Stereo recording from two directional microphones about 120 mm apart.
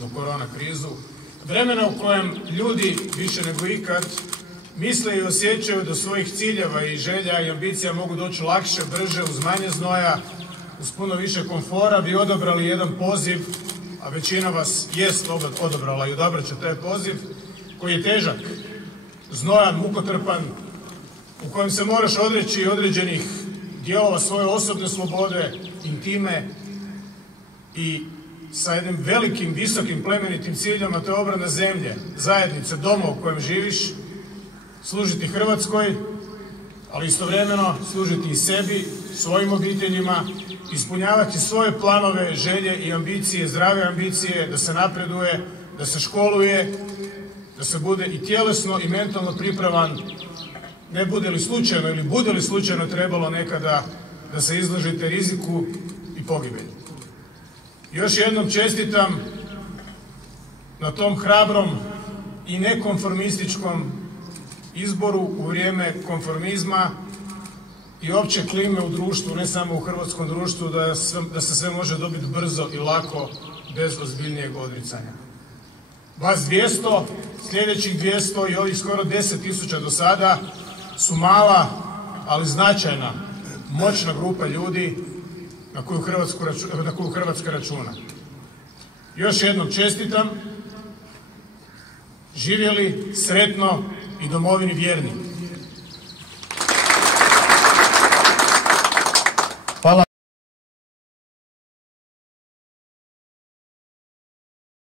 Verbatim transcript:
u korona krizu, vremena u kojem ljudi više nego ikad misle i osjećaju da svojih ciljeva i želja i ambicija mogu doći lakše, brže, uz manje znoja, uz puno više komfora, bi odabrali jedan poziv, a većina vas jest odabrala i odabrat će taj poziv, koji je težak, znojan, mukotrpan, u kojem se moraš odreći određenih dijelova svoje osobne slobode, intime i sa jednim velikim, visokim, plemenitim ciljama, to je obrana zemlje, zajednice, doma u kojem živiš, služiti Hrvatskoj, ali istovremeno služiti i sebi, svojim obiteljima, ispunjavati svoje planove, želje i ambicije, zdrave ambicije, da se napreduje, da se školuje, da se bude i tjelesno i mentalno pripravan, ne bude li slučajno ili bude li slučajno trebalo nekada da se izložite riziku i pogibelju. Još jednom čestitam na tom hrabrom i nekonformističkom izboru u vrijeme konformizma i opće klime u društvu, ne samo u hrvatskom društvu, da, sve, da se sve može dobiti brzo i lako, bez ozbiljnijeg odricanja. Vas dvjesto, sljedećih dvjesto i ovih skoro deset tisuća do sada su mala, ali značajna, moćna grupa ljudi na koju, Hrvatsku, na koju Hrvatska računa. Još jednom čestitam, živjeli sretno i domovini vjerni.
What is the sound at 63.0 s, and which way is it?
A man's voice, 45° left (ahead or behind).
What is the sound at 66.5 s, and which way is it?
A man's voice, 40° left (ahead or behind).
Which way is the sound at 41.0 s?
45° left (ahead or behind).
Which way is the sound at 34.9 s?
40° left (ahead or behind).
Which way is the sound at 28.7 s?
40° left (ahead or behind).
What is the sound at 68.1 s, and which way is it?
A man's voice, 40° left (ahead or behind).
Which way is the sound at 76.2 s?
45° left (ahead or behind).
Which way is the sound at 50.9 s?
45° left (ahead or behind).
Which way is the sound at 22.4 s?
40° left (ahead or behind).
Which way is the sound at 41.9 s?
40° left (ahead or behind).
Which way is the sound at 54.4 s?
40° left (ahead or behind).